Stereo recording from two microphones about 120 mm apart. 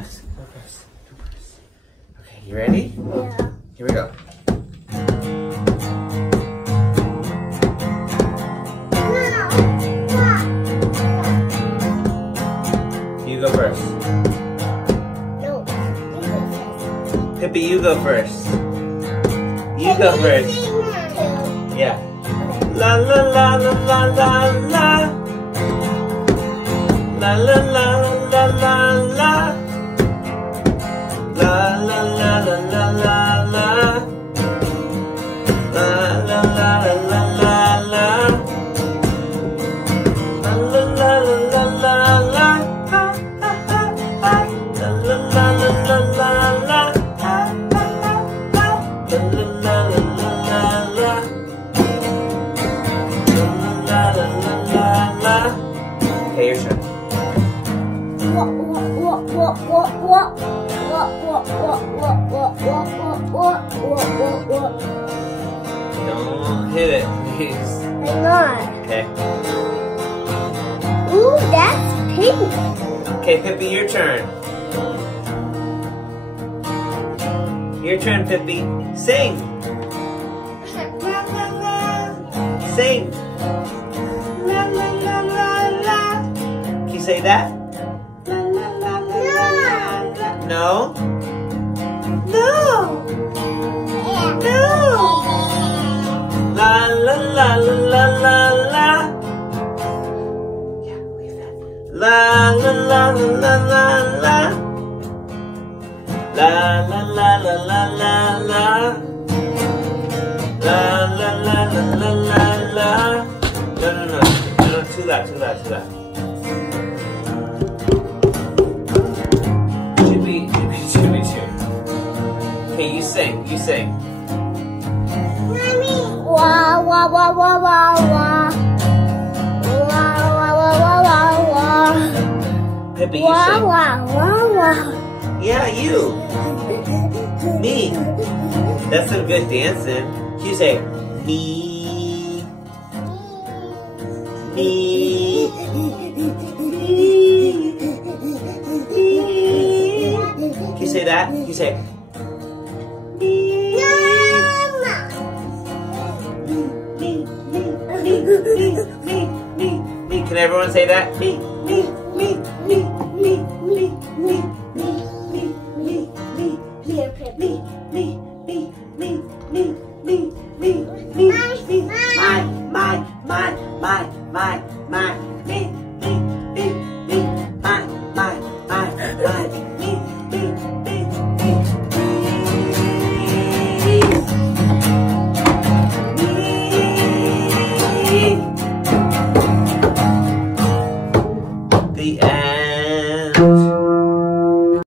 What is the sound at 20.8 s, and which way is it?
Music, centre (ahead or behind).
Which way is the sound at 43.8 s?
10° left (ahead or behind).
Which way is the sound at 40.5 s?
15° left (ahead or behind).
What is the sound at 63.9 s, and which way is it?
Music, 15° left (ahead or behind).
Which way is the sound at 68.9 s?
Centre (ahead or behind).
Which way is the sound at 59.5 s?
25° left (ahead or behind).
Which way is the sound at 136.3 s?
15° left (ahead or behind).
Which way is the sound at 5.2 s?
15° left (ahead or behind).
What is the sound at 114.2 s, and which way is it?
Chop, 40° right (ahead or behind).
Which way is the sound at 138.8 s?
10° left (ahead or behind).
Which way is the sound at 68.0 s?
15° left (ahead or behind).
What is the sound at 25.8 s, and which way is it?
Music, 20° left (ahead or behind).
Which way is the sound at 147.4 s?
25° left (ahead or behind).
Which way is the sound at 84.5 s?
10° left (ahead or behind).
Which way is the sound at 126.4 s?
10° left (ahead or behind).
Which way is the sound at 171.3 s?
Centre (ahead or behind).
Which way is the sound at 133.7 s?
10° left (ahead or behind).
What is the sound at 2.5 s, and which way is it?
Speech, 10° left (ahead or behind).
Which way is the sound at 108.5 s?
Centre (ahead or behind).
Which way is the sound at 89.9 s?
10° left (ahead or behind).